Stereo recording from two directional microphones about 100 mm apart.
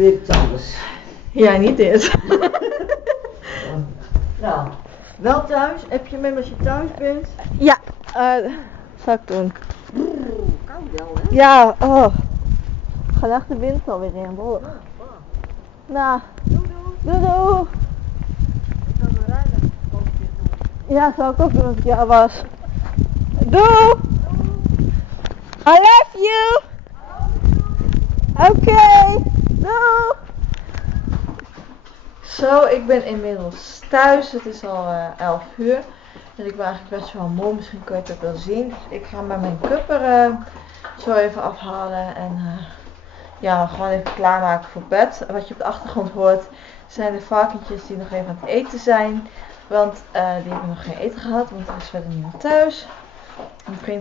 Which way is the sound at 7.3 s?
20° right (ahead or behind).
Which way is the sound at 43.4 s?
Centre (ahead or behind).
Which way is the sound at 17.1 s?
10° right (ahead or behind).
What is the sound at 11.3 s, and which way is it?
Speech, 10° right (ahead or behind).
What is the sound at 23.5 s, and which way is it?
Goat, 20° right (ahead or behind).